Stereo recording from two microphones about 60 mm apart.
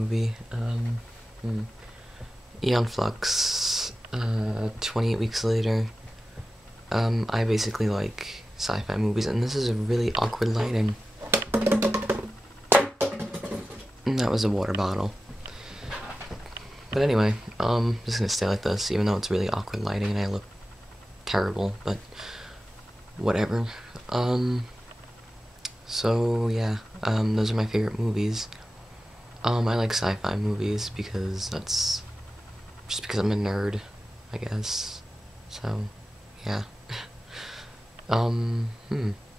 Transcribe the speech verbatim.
movie. Um, hmm. Aeon Flux, uh, twenty-eight weeks later. Um, I basically like sci-fi movies, and this is a really awkward lighting. And that was a water bottle. But anyway, um, I'm just gonna stay like this, even though it's really awkward lighting and I look terrible, but whatever. Um, so yeah, um, those are my favorite movies. Um, I like sci-fi movies because that's just because I'm a nerd, I guess. So, yeah. um, hmm.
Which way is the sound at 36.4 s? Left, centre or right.
Centre.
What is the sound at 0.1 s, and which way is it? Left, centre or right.
Speech, centre.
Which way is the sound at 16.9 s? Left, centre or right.
Centre.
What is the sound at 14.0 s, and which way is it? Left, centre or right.
Speech, centre.